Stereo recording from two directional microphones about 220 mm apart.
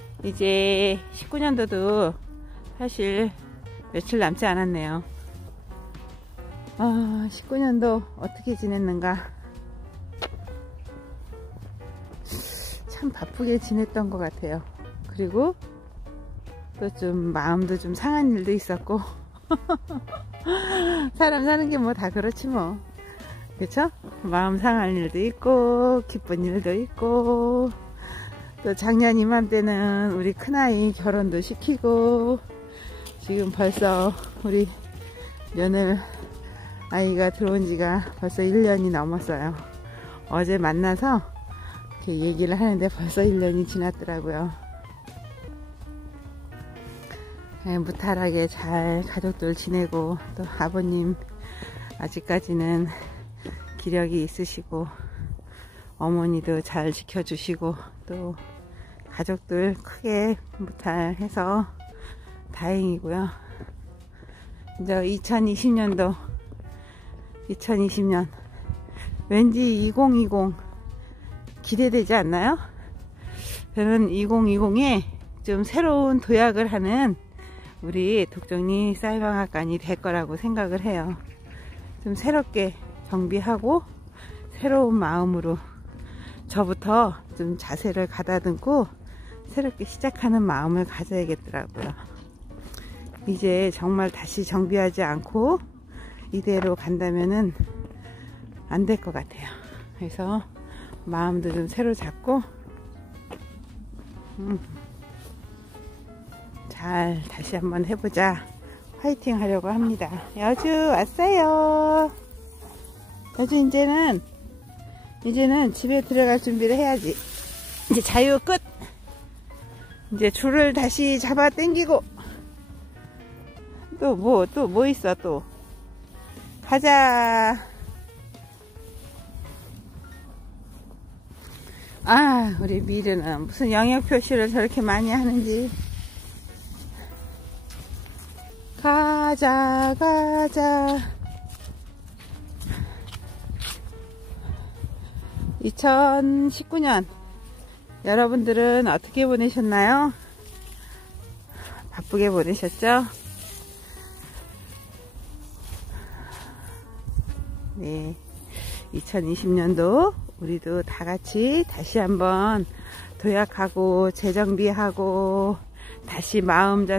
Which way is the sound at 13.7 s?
15° left (ahead or behind).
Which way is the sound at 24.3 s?
10° left (ahead or behind).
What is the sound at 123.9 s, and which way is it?
A woman's voice, 10° left (ahead or behind).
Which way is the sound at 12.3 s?
15° left (ahead or behind).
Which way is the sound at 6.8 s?
20° left (ahead or behind).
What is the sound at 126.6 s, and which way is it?
A woman's voice, 10° left (ahead or behind).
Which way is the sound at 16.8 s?
20° left (ahead or behind).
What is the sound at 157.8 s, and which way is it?
Music, 15° left (ahead or behind).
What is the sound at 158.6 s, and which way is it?
Speech, 5° left (ahead or behind).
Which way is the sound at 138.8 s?
20° left (ahead or behind).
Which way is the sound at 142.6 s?
10° left (ahead or behind).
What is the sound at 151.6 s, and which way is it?
Speech, 10° left (ahead or behind).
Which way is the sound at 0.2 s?
10° left (ahead or behind).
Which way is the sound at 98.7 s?
10° left (ahead or behind).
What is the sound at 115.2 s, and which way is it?
Speech, 20° left (ahead or behind).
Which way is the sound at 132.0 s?
10° left (ahead or behind).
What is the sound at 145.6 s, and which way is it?
Speech, 20° left (ahead or behind).